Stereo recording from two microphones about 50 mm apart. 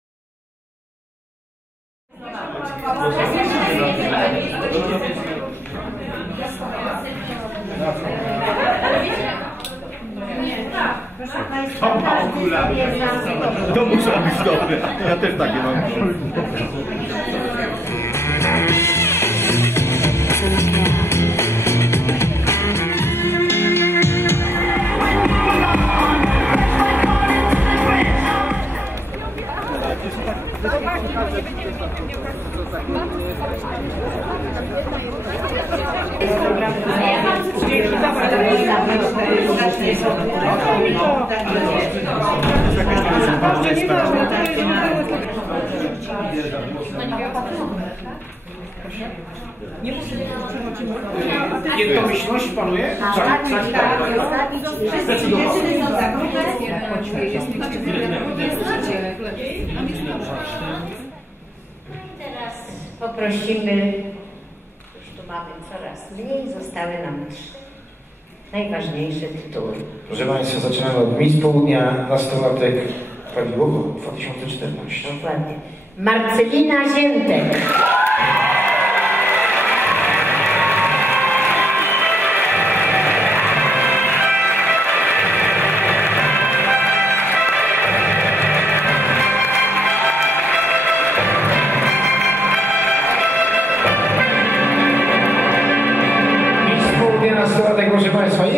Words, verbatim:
To ma okulary. To muszą być dobre. Ja też takie mam. Jednomyślność panuje? Tak, tak, tak. Wszyscy dziewczyny są za grupę. Teraz poprosimy, już tu mamy coraz mniej, zostały nam trzy najważniejsze tytuły. Proszę Państwa, zaczynamy od Miss Południa na sto latek prawidłowo dwa tysiące czternaście. Dokładnie. Marcelina Ziętek. Miss Południa na sto latek, proszę Państwa.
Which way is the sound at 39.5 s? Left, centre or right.
Right.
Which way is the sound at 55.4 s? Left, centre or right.
Right.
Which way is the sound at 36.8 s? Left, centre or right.
Right.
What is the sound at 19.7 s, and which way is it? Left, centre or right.
Music, left.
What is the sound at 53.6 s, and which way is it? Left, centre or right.
A woman's voice, right.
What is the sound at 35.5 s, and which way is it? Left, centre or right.
Chatter, right.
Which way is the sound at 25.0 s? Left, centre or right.
Right.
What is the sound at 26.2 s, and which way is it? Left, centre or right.
Music, centre.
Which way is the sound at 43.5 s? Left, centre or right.
Centre.